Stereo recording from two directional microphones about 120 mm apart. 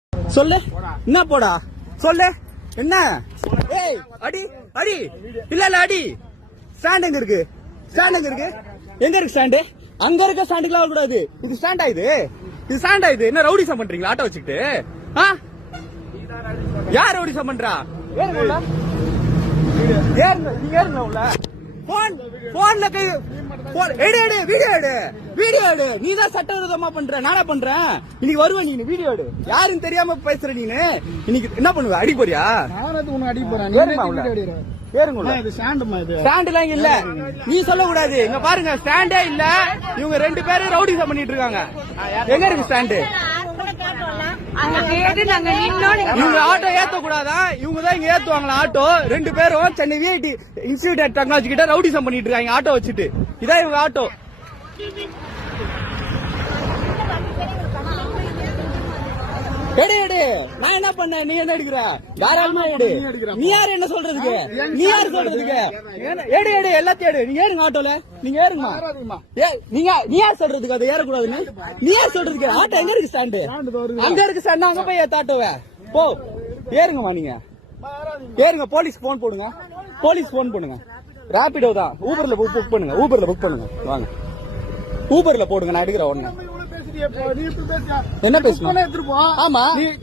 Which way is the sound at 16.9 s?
15° left (ahead or behind).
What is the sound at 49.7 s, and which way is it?
Speech, 25° left (ahead or behind).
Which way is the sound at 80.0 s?
60° left (ahead or behind).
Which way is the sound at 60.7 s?
55° left (ahead or behind).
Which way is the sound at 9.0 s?
80° left.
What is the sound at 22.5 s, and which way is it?
Vehicle, 15° left (ahead or behind).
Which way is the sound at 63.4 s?
60° left (ahead or behind).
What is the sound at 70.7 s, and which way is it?
Speech, 40° left (ahead or behind).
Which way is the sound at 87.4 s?
35° left (ahead or behind).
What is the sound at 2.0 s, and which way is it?
Speech, 20° left (ahead or behind).